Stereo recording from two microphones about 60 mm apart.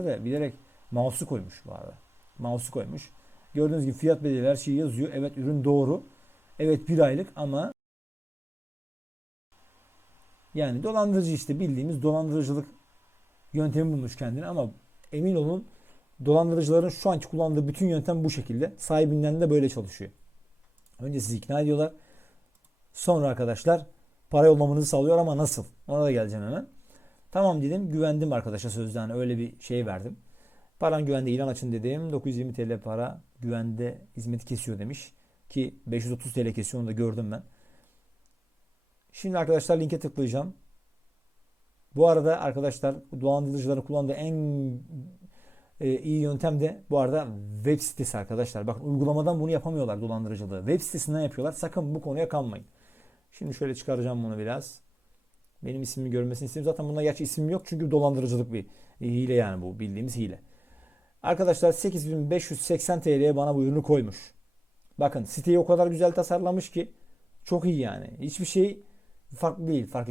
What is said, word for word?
ve bilerek mouse'u koymuş bu arada. Mouse'u koymuş. Gördüğünüz gibi fiyat bedeli her şeyi yazıyor. Evet, ürün doğru. Evet, bir aylık ama yani dolandırıcı, işte bildiğimiz dolandırıcılık yöntemi bulmuş kendine, ama emin olun dolandırıcıların şu anki kullandığı bütün yöntem bu şekilde. Sahibinden de böyle çalışıyor. Önce sizi ikna ediyorlar. Sonra arkadaşlar para yollamanızı sağlıyor, ama nasıl? Ona da geleceğim hemen. Tamam dedim, güvendim arkadaşa sözde, hani öyle bir şey verdim. Paran güvende, ilan açın dedim. dokuz yüz yirmi TL para güvende hizmeti kesiyor demiş. Ki beş yüz otuz TL kesiyor, onu da gördüm ben. Şimdi arkadaşlar linke tıklayacağım. Bu arada arkadaşlar dolandırıcıların kullandığı en e, iyi yöntem de bu arada web sitesi arkadaşlar. Bakın, uygulamadan bunu yapamıyorlar dolandırıcılığı. Web sitesinden yapıyorlar. Sakın bu konuya kalmayın. Şimdi şöyle çıkaracağım bunu biraz. Benim ismimi görmesini istiyorum. Zaten bunda gerçi isim yok, çünkü dolandırıcılık bir hile, yani bu bildiğimiz hile. Arkadaşlar sekiz bin beş yüz seksen TL'ye bana bu ürünü koymuş. Bakın, siteyi o kadar güzel tasarlamış ki çok iyi yani. Hiçbir şey farklı değil. Fark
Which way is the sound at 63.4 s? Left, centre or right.
Right.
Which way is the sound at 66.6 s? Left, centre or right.
Right.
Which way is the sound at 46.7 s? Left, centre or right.
Right.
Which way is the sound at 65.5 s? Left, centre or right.
Right.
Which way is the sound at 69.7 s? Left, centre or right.
Right.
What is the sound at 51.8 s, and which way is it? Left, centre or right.
Speech, right.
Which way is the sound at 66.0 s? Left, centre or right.
Right.